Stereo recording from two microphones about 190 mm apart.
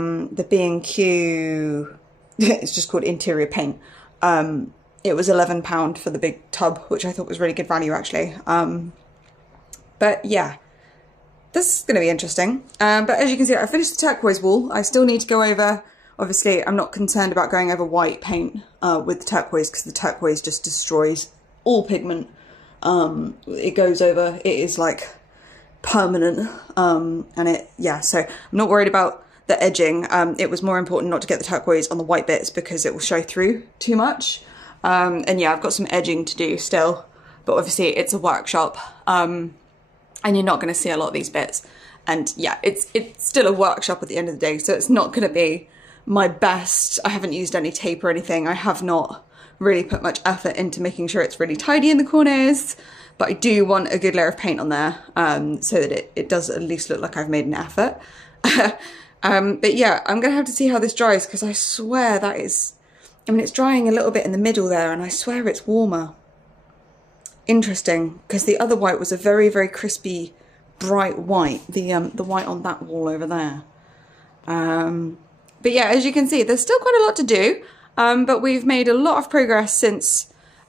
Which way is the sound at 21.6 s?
30° left (ahead or behind).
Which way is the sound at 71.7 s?
25° right (ahead or behind).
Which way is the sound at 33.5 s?
20° left (ahead or behind).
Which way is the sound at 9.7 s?
5° left (ahead or behind).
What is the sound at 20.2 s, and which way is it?
Speech, 15° left (ahead or behind).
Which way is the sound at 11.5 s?
Centre (ahead or behind).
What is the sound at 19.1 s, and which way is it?
A woman's voice, 15° left (ahead or behind).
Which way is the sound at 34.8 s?
Centre (ahead or behind).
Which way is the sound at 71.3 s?
15° right (ahead or behind).